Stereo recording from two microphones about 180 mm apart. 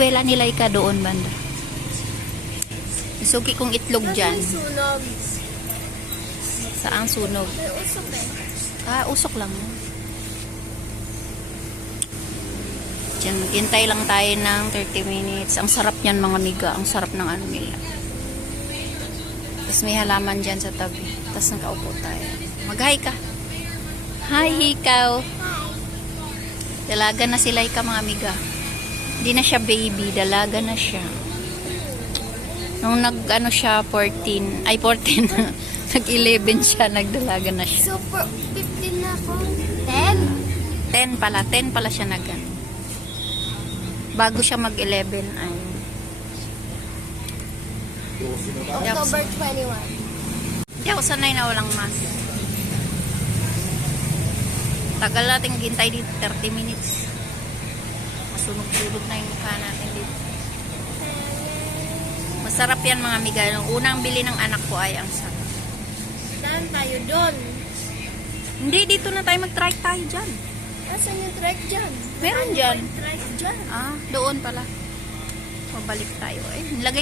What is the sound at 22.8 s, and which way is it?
A woman's voice, centre (ahead or behind).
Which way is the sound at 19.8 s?
10° left (ahead or behind).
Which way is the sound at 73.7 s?
10° right (ahead or behind).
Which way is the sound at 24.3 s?
5° left (ahead or behind).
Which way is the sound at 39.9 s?
Centre (ahead or behind).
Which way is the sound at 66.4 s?
85° right.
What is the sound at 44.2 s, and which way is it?
A woman's voice, 15° right (ahead or behind).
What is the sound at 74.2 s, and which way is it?
Speech, 20° right (ahead or behind).